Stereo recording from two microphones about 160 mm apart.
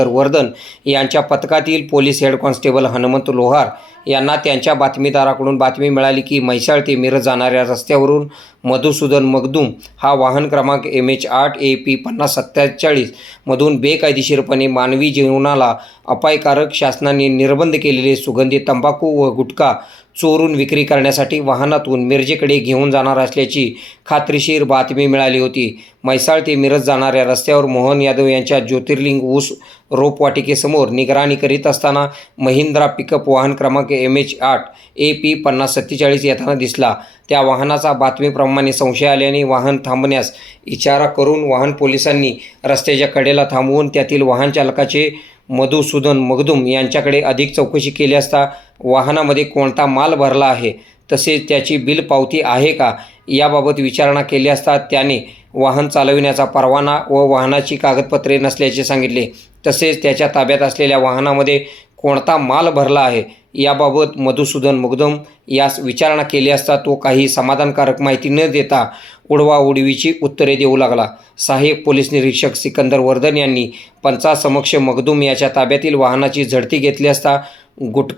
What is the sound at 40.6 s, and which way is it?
A man's voice, 5° left (ahead or behind).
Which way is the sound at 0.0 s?
5° right (ahead or behind).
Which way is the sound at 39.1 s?
5° right (ahead or behind).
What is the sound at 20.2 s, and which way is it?
Speech, 5° right (ahead or behind).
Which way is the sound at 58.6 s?
5° right (ahead or behind).